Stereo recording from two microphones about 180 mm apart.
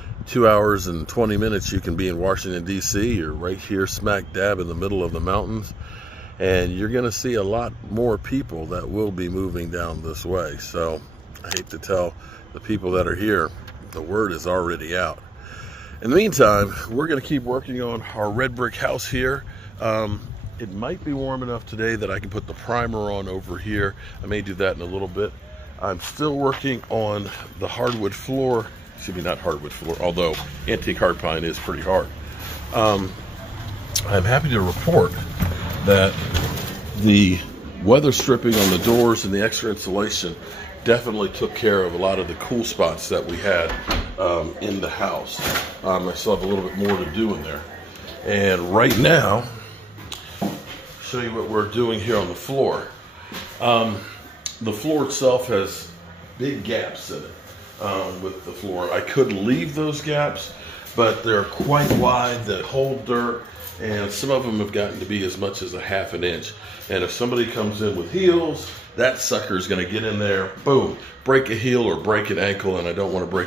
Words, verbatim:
two hours and twenty minutes, you can be in Washington, D C You're right here smack dab in the middle of the mountains, and you're going to see a lot more people that will be moving down this way. So I hate to tell the people that are here, the word is already out. In the meantime, we're going to keep working on our red brick house here. Um, it might be warm enough today that I can put the primer on over here. I may do that in a little bit. I'm still working on the hardwood floor. Excuse me, not hardwood floor, although antique hard pine is pretty hard. Um, I'm happy to report that the weather stripping on the doors and the extra insulation definitely took care of a lot of the cool spots that we had um, in the house. Um, I still have a little bit more to do in there. And right now, show you what we're doing here on the floor. Um, the floor itself has big gaps in it um, with the floor. I could leave those gaps, but they're quite wide that hold dirt, and some of them have gotten to be as much as a half an inch. And if somebody comes in with heels, that sucker is going to get in there, boom, break a heel or break an ankle, and I don't want to break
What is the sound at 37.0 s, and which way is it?
Speech, 45° left (ahead or behind).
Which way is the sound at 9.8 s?
15° right (ahead or behind).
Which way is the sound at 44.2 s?
20° left (ahead or behind).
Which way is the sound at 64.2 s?
5° right (ahead or behind).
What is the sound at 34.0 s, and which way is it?
Speech, 20° left (ahead or behind).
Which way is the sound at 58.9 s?
5° right (ahead or behind).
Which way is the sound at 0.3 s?
Centre (ahead or behind).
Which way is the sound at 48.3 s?
30° left (ahead or behind).